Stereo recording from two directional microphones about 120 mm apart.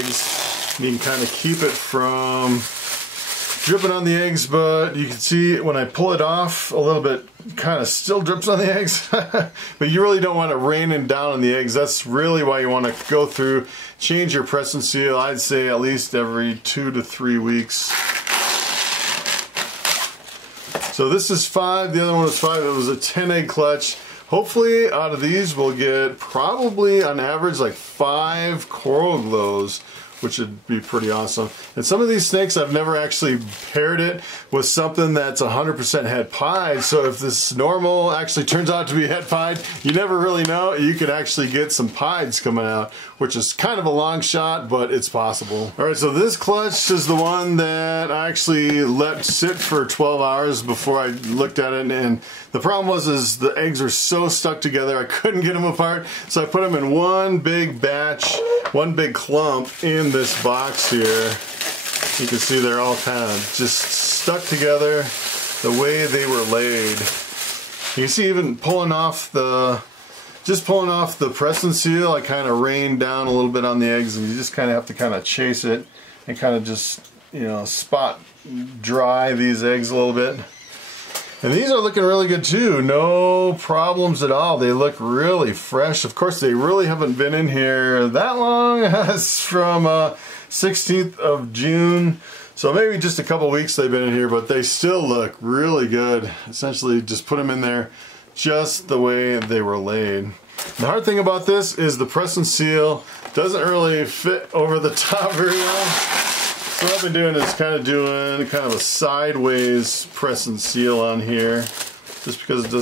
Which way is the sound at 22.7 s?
35° right (ahead or behind).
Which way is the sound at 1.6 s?
30° right (ahead or behind).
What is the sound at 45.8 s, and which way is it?
Speech, 35° right (ahead or behind).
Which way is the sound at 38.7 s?
35° right (ahead or behind).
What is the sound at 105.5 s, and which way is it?
Speech, 10° right (ahead or behind).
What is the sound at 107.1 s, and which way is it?
Speech, 30° right (ahead or behind).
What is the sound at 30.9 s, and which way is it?
Speech, 40° right (ahead or behind).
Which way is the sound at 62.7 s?
30° right (ahead or behind).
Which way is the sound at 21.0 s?
25° right (ahead or behind).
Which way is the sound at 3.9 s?
25° right (ahead or behind).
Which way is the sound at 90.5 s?
15° right (ahead or behind).